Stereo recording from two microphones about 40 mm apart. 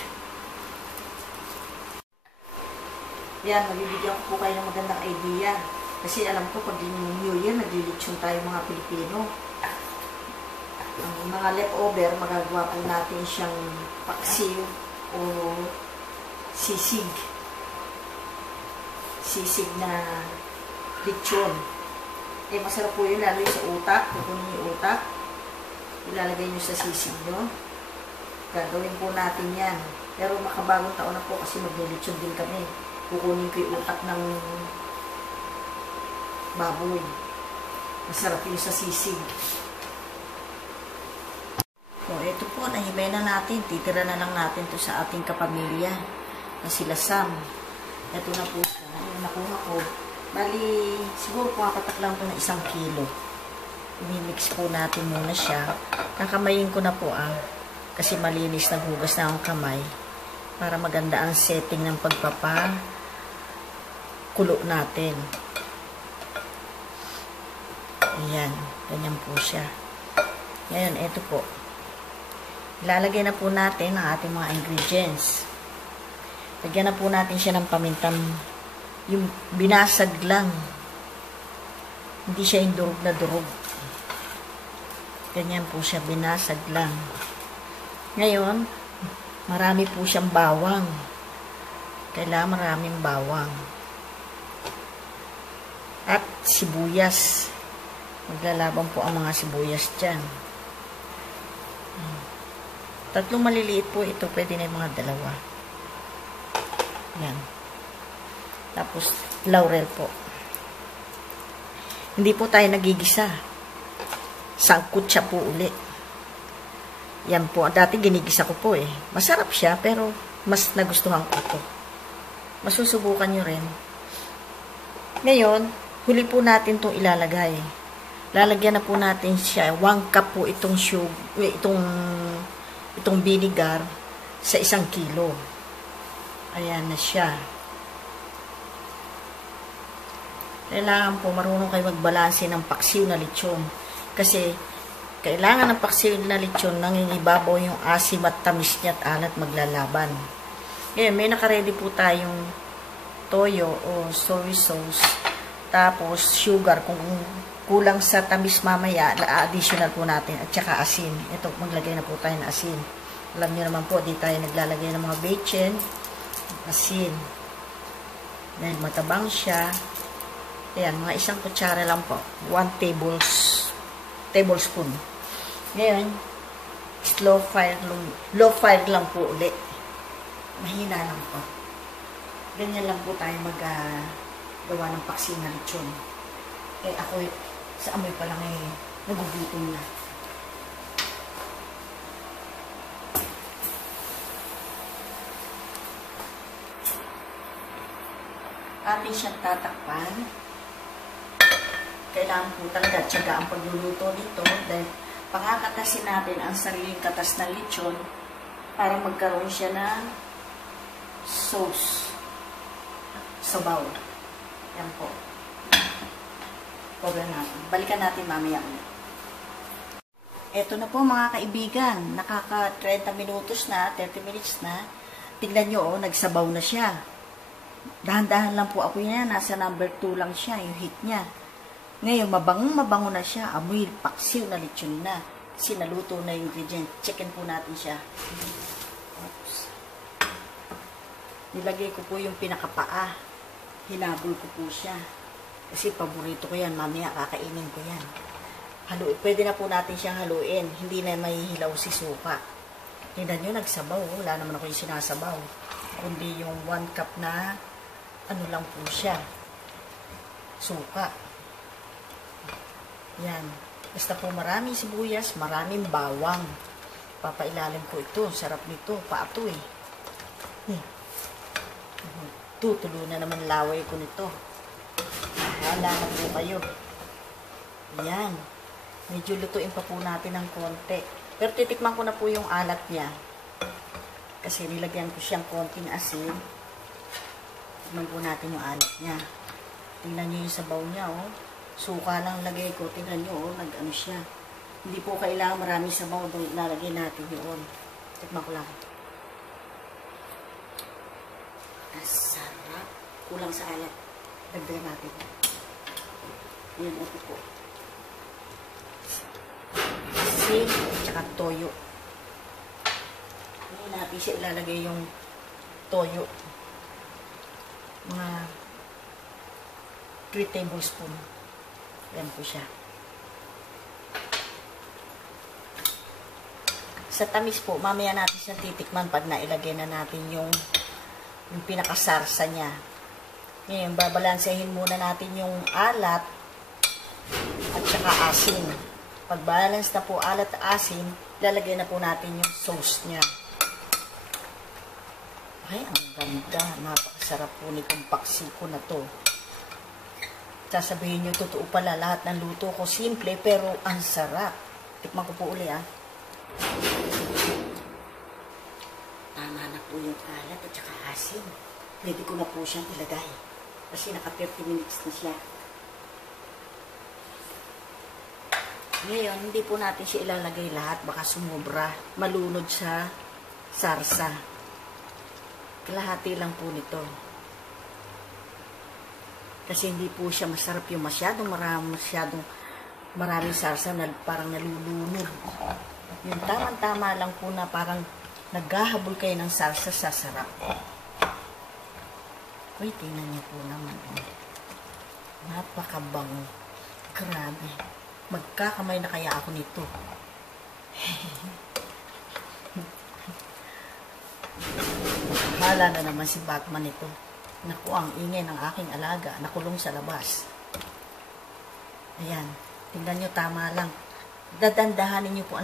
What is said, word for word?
Yan, mabibigyan ko po kayo ng magandang idea. Kasi alam ko, pag New Year, naglilitsyon tayo mga Pilipino. Ang mga leftover, magagawa po natin siyang paksiw o sisig. Sisig na litsyon. Eh, masarap po yun, lalo yung sa utak. Kukunin yung utak. Ilalagay nyo sa sisig nyo. Gagawin po natin yan. Pero makabagong taon na po kasi maglilitsyon din kami. Kukunin ko yung utak ng baboy. Masarap yun sa sisig. O, ito po, nahimay na natin. Titira na lang natin to sa ating kapamilya na sila Sam. Ito na po siya. Yung nakuha ko. Bali, siguro pumapatak lang po ng isang kilo. I-mix po natin muna siya. Kakamayin ko na po ah. Kasi malinis na hugas na akong kamay. Para maganda ang setting ng pagpapa kulo natin. Ayan. Ganyan po siya. Ngayon, ito po. Ilalagay na po natin ang ating mga ingredients. Lagyan na po natin siya ng pamintan. Yung binasag lang. Hindi siya yung durog na durog. Ganyan po siya. Binasag lang. Ngayon, marami po siyang bawang. Kailangan maraming bawang. At sibuyas. Maglalaban po ang mga sibuyas dyan. Tatlong maliliit po ito. Pwede na yung mga dalawa. Yan. Tapos, laurel po. Hindi po tayo nagigisa. Sangkut siya po uli. Yan po. Dati ginigisa ko po eh. Masarap siya, pero mas nagustuhan ko ito. Masusubukan nyo rin. Ngayon, huli po natin itong ilalagay. Lalagyan na po natin siya. One cup po itong sugar, itong, itong vinegar sa isang kilo. Ayan na siya. Kailangan po marunong kayo magbalanse ng paksiw na lechon. Kasi, kailangan ng paksiw na lechon nangingibabaw yung asim at tamis niya at alat maglalaban. Ngayon, may nakaredy po tayong toyo o soy sauce. Tapos, sugar. Kung kulang sa tamis mamaya, additional po natin. At saka asin. Ito, maglagay na po tayo ng asin. Alam niyo naman po, di tayo naglalagay ng mga bechin. Asin. Dahil matabang siya. Ayan, mga isang kutsara lang po. One tables, tablespoon. Ngayon, slow fire, low fire lang po ulit. Mahina lang po. Ganyan lang po tayo mag-gawa uh, ng paksiw na lechon. Eh, ako eh, sa amoy pa lang eh, nagugutom na. Atin siyang tatakpan. Kailangan po talaga tiyaga ang pagluluto nito dahil pangakatasin natin ang sariling katas ng lechon para magkaroon siya ng sauce sabaw. Yan po. Cover natin. Balikan natin mamaya ulit. Eto na po mga kaibigan, nakaka thirty minutos na, thirty minutes na. Tignan nyo, oh, nagsabaw na siya. Dahan-dahan lang po ako yan, nasa number two lang siya, yung heat niya. Ngayon, mabango-mabango na siya, amoy paksiw na lechon na. Sinaluto na yung ingredient. Chicken po natin siya. Oops. Nilagay ko po yung pinakapaa. Hinabol ko po siya. Kasi paborito ko yan, mamaya kakainin ko yan. Halu Pwede na po natin siyang haluin. Hindi na may hilaw si suka. Tingnan nyo, nagsabaw. Wala naman ako yung sinasabaw. Kundi yung one cup na ano lang po siya. Suka. Yan. Basta po maraming sibuyas, maraming bawang. Papailalim ko ito. Sarap nito. Paato eh. Hmm. Tutulo na naman laway ko nito. Wala na po kayo. Yan. Medyo lutuin pa po natin ng konti. Pero titikman ko na po yung alat niya. Kasi nilagyan ko siyang konting asin. Tikman po natin yung alat niya. Tingnan nyo yung sabaw niya, oh. Suka lang lagay ko. Tingnan nyo, oh. Nag-ano siya. Hindi po kailangan maraming sabaw. Nalagay natin yun. Tikman ko lang. Sarap. Kulang sa alat. Dagdagan natin. Yan, ito po. Asin, tsaka toyo. Hindi natin siya ilalagay yung toyo. Mga three tablespoon. Yan po siya. Sa tamis po, mamaya natin siyang titikman pag nailagay na natin yung yung pinakasarsa niya. Ngayon, babalansehin muna natin yung alat at saka asin. Pag balance na po alat at asin, lalagay na po natin yung sauce niya. Ay, ang ganda. Napakasarap po nitong paksiko na to. Sasabihin nyo, totoo pala lahat ng luto ko. Simple, pero ang sarap. Tikman ko po uli, ah. Tama na po yung alat at saka asin. Pwede ko na po siyang ilagay. Kasi naka thirty minutes na siya. Ngayon, hindi po natin siya ilalagay lahat. Baka sumobra. Malunod sa sarsa. Kalahati lang po nito. Kasi hindi po siya masarap yung masyadong marami, masyadong maraming sarsa na parang nalulunod. Yung tamang-tama lang po na parang naghahabol kayo ng sarsa sa sarap. Uy, tingnan niyo po naman. Napakabango. Grabe. Magkakamay na kaya ako nito. Hala na naman si Batman ito. Naku, ang ingay ng aking alaga. Nakulong sa labas. Ayan. Tingnan nyo, tama lang. Dadandahanin nyo po ang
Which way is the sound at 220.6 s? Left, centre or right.
Left.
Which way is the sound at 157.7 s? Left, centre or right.
Right.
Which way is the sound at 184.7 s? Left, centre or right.
Centre.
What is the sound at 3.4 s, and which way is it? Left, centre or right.
Speech, centre.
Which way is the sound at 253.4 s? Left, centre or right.
Centre.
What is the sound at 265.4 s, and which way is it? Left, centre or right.
Speech, centre.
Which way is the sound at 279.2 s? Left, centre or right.
Centre.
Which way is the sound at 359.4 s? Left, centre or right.
Centre.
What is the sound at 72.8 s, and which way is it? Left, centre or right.
Speech, centre.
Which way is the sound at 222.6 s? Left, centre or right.
Centre.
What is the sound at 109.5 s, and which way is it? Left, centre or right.
Speech, right.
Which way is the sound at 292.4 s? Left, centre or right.
Centre.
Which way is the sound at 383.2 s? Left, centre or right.
Centre.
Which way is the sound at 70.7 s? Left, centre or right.
Centre.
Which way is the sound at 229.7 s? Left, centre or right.
Centre.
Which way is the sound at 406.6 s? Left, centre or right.
Centre.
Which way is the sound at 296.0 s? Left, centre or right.
Centre.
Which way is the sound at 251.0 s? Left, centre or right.
Centre.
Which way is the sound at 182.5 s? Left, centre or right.
Centre.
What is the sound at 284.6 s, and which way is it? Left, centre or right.
Speech, centre.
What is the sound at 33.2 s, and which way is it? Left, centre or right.
Speech, centre.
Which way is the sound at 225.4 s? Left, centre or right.
Left.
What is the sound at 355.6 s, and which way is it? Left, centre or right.
Speech, centre.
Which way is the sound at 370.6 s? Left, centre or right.
Left.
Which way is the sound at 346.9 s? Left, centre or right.
Centre.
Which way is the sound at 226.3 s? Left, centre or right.
Left.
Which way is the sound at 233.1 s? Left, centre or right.
Left.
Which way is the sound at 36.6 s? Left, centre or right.
Centre.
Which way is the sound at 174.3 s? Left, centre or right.
Centre.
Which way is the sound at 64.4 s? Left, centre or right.
Centre.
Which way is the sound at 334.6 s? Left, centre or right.
Centre.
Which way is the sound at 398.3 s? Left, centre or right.
Centre.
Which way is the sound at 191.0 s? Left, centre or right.
Centre.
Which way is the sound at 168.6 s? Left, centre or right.
Centre.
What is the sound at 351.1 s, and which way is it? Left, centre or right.
Dishes, centre.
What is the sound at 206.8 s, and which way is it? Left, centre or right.
Speech, centre.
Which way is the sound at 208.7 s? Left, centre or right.
Centre.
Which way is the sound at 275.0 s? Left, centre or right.
Centre.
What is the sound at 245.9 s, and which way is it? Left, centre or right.
Speech, centre.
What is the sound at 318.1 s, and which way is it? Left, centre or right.
A woman's voice, centre.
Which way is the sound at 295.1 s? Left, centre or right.
Centre.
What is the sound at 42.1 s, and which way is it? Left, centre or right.
Speech, centre.